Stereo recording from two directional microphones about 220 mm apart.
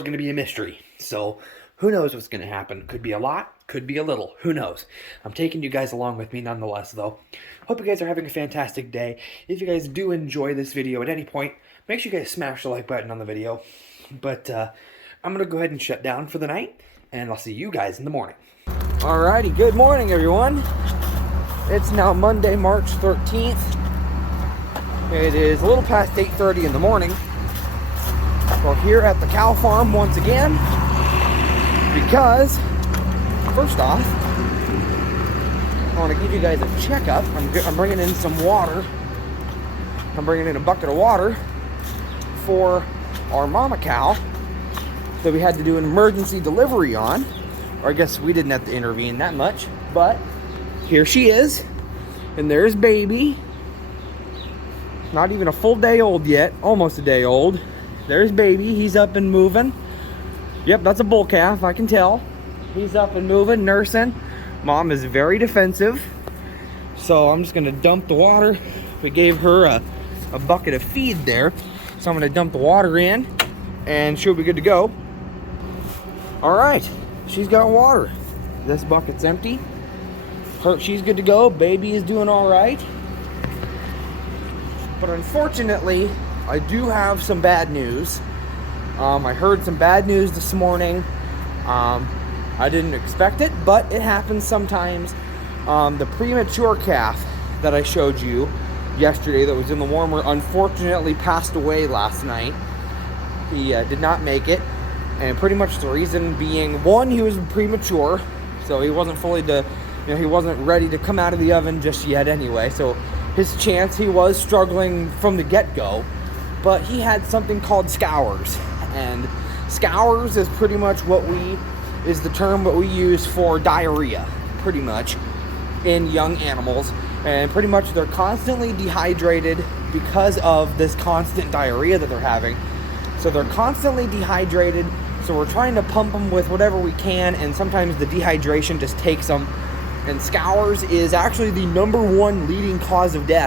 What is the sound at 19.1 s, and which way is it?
Speech, 20° right (ahead or behind).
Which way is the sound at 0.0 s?
10° right (ahead or behind).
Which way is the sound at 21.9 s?
20° right (ahead or behind).